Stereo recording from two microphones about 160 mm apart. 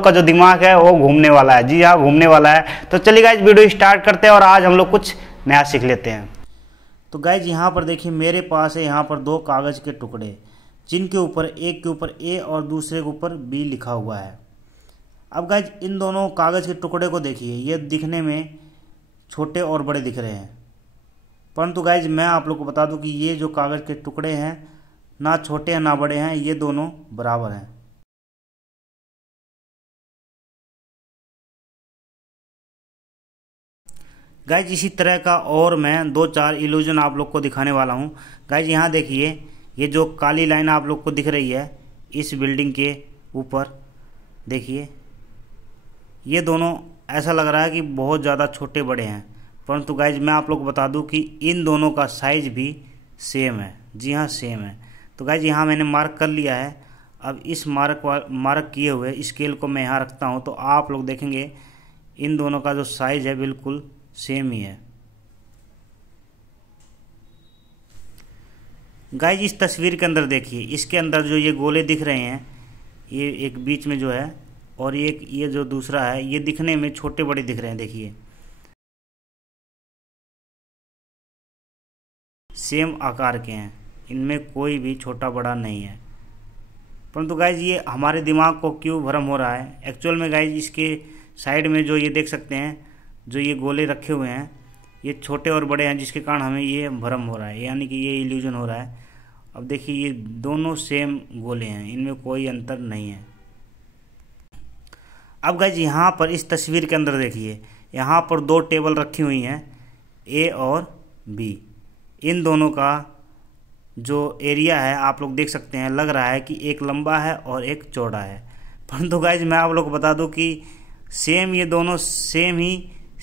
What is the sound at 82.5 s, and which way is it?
A man's voice, 15° right (ahead or behind).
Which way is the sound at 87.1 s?
15° right (ahead or behind).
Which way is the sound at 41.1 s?
25° right (ahead or behind).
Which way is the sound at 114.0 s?
15° right (ahead or behind).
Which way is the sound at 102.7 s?
15° right (ahead or behind).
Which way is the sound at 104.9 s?
20° right (ahead or behind).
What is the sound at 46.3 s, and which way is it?
A man's voice, 20° right (ahead or behind).